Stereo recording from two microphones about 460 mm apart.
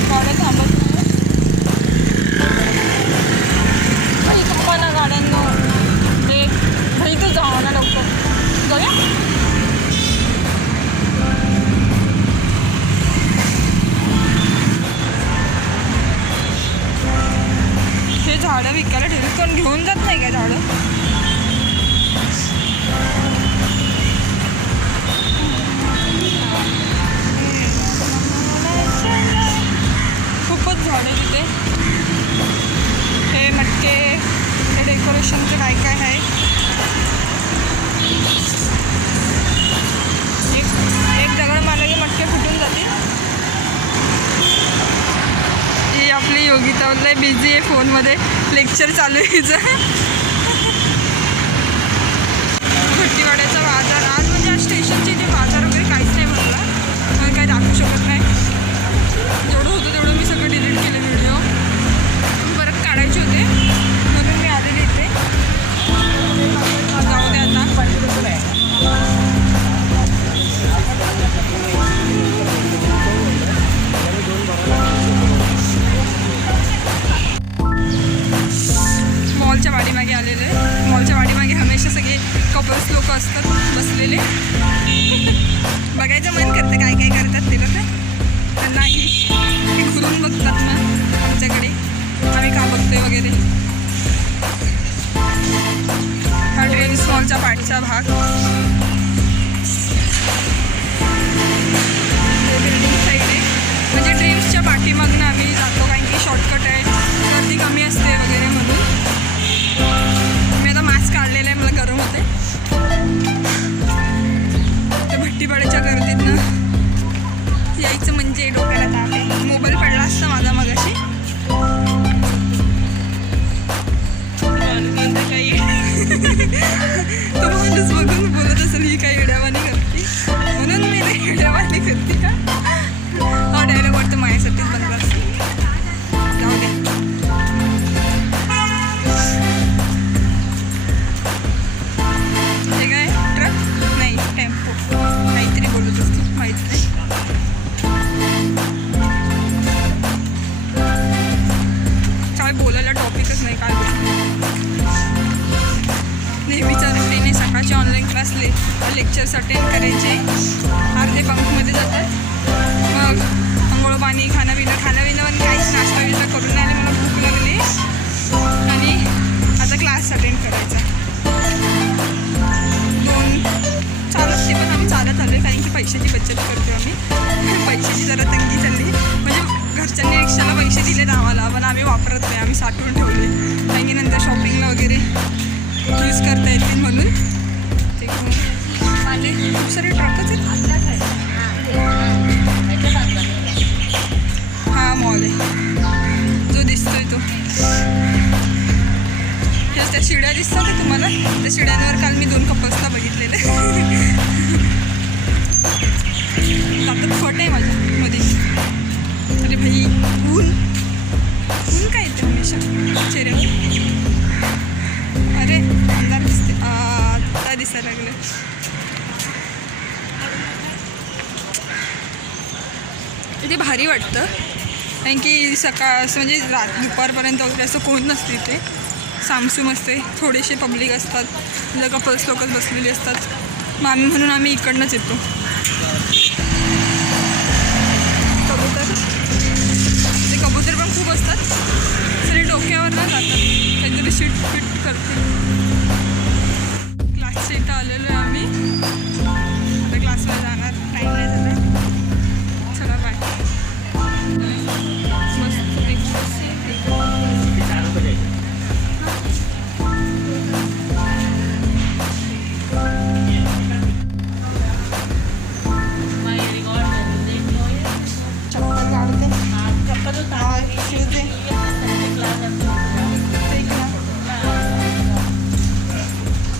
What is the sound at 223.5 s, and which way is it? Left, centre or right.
Music, left.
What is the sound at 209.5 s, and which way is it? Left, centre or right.
Music, left.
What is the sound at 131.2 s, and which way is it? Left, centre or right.
Music, left.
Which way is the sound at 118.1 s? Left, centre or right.
Left.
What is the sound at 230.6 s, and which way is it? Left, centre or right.
Speech, left.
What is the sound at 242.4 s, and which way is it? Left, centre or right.
Music, left.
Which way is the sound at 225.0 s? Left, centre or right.
Left.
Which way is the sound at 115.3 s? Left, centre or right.
Left.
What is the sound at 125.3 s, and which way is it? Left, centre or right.
Music, left.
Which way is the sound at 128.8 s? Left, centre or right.
Left.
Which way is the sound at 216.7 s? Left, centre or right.
Left.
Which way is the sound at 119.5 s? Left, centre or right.
Left.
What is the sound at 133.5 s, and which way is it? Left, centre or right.
Music, left.